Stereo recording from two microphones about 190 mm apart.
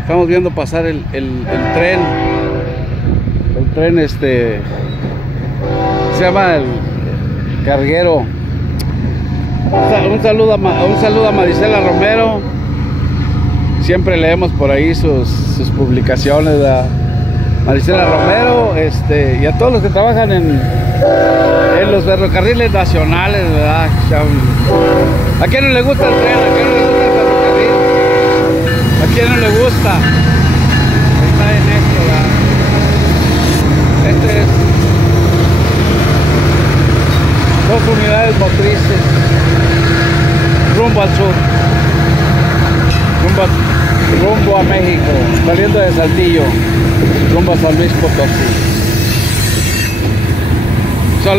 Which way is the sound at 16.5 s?
25° left (ahead or behind).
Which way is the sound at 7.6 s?
20° left (ahead or behind).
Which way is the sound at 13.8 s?
5° left (ahead or behind).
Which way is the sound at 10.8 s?
20° left (ahead or behind).